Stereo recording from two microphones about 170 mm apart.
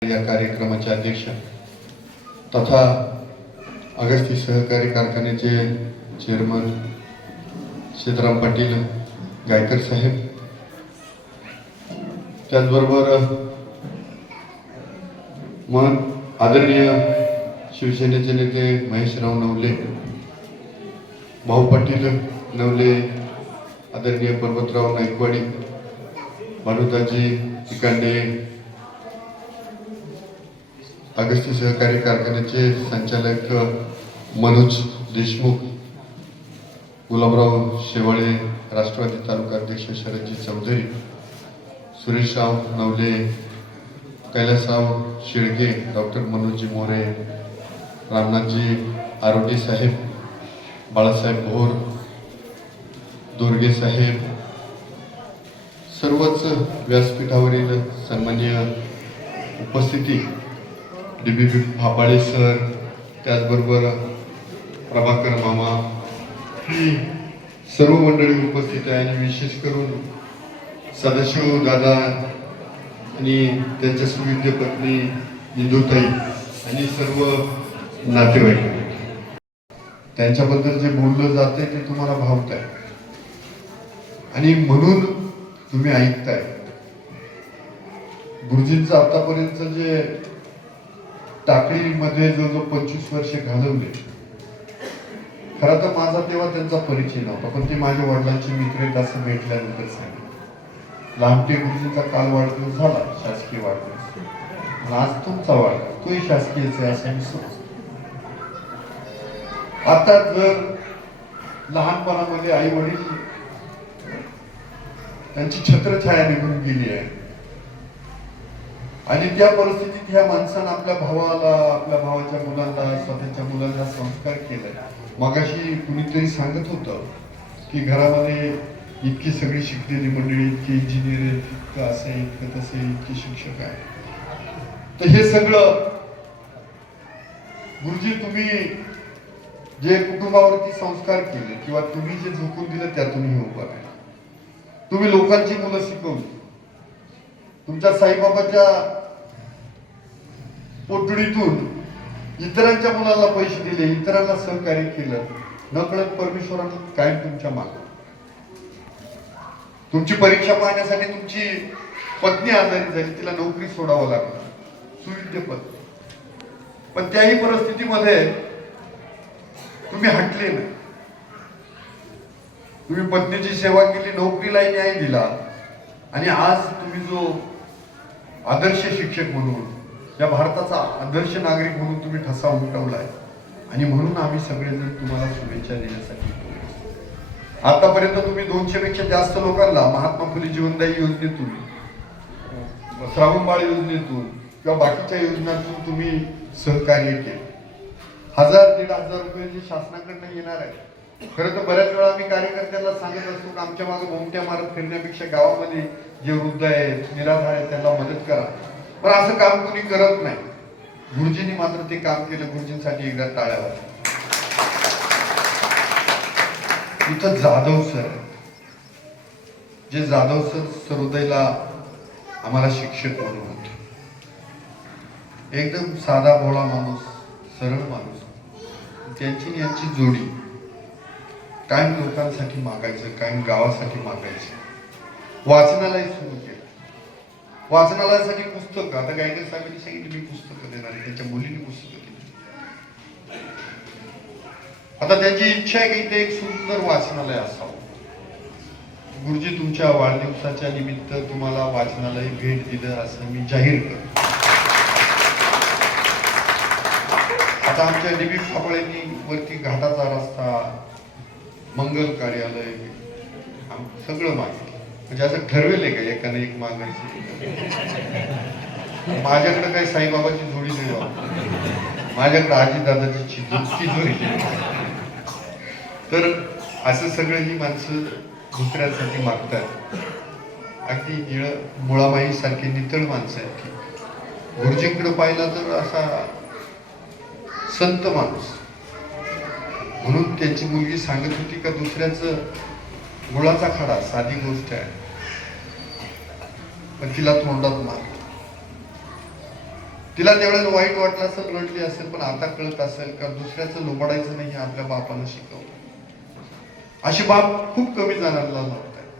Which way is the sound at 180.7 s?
10° left (ahead or behind).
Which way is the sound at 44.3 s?
30° left (ahead or behind).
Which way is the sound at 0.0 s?
30° left (ahead or behind).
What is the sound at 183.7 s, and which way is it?
A man's voice, 10° left (ahead or behind).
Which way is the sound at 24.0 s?
30° left (ahead or behind).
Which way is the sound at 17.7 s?
35° left (ahead or behind).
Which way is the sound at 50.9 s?
30° left (ahead or behind).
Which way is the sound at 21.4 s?
30° left (ahead or behind).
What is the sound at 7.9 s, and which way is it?
Speech, 30° left (ahead or behind).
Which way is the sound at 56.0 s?
30° left (ahead or behind).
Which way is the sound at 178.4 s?
10° left (ahead or behind).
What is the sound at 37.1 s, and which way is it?
A man's voice, 30° left (ahead or behind).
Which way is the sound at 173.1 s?
10° left (ahead or behind).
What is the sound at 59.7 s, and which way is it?
A man's voice, 25° left (ahead or behind).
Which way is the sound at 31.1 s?
30° left (ahead or behind).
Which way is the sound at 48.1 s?
30° left (ahead or behind).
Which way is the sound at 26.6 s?
30° left (ahead or behind).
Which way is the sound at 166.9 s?
10° left (ahead or behind).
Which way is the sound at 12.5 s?
35° left (ahead or behind).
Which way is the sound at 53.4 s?
30° left (ahead or behind).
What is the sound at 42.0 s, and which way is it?
A man's voice, 30° left (ahead or behind).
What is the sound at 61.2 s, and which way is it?
A man's voice, 25° left (ahead or behind).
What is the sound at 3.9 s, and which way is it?
Speech, 30° left (ahead or behind).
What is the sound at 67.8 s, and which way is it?
A man's voice, 35° left (ahead or behind).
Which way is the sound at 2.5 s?
30° left (ahead or behind).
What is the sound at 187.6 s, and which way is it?
A man's voice, 10° left (ahead or behind).